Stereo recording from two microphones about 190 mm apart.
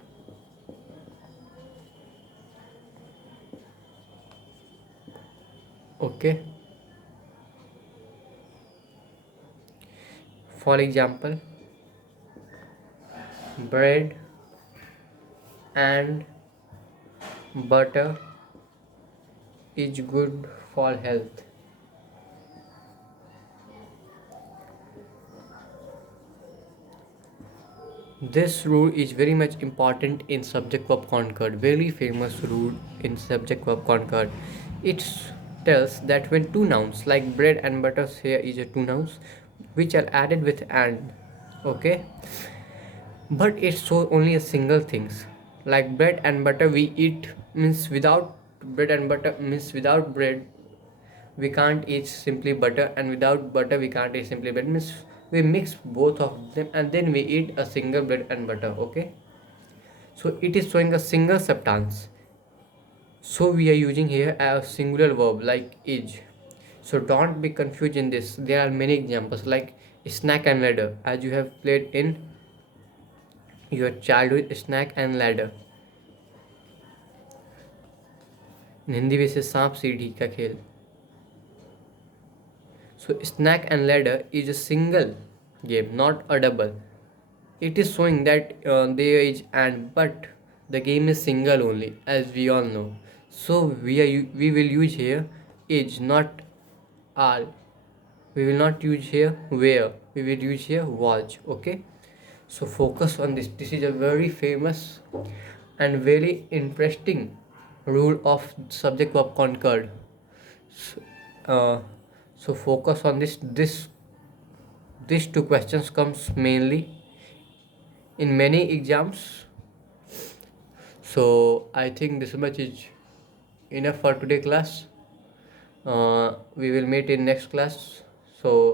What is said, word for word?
Okay. For example, bread and butter is good for health. This rule is very much important in subject verb concord, very famous rule in subject verb concord. It tells that when two nouns like bread and butter, here is a two nouns which are added with and, okay, but it's so only a single things like bread and butter we eat means without bread and butter means without bread we can't eat simply butter, and without butter we can't eat simply bread, means we mix both of them and then we eat a single bread and butter, okay. So it is showing a single substance, so we are using here a singular verb like is. So don't be confused in this. There are many examples like snack and ladder, as you have played in your childhood, snack and ladder. In Hindi में से सांप सीढ़ी का खेल. So snack and ladder is a single game, not a double. It is showing that uh, there is and, but the game is single only, as we all know. So we are we will use here is, not all. We will not use here where. We will use here was. Okay. So focus on this. This is a very famous and very interesting rule of subject verb concord. So, uh, so focus on this. This these two questions comes mainly in many exams. So I think this much is enough for today class. Uh, we will meet in next class. So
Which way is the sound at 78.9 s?
60° right (ahead or behind).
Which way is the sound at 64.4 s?
60° right (ahead or behind).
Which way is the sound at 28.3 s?
60° right (ahead or behind).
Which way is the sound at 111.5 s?
60° right (ahead or behind).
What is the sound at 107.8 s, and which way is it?
Speech, 55° right (ahead or behind).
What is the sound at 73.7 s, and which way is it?
Speech, 60° right (ahead or behind).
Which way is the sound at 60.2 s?
60° right (ahead or behind).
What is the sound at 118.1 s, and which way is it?
Speech, 60° right (ahead or behind).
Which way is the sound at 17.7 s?
60° right (ahead or behind).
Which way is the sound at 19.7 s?
60° right (ahead or behind).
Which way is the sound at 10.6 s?
60° right (ahead or behind).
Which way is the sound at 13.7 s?
60° right (ahead or behind).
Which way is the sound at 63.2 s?
60° right (ahead or behind).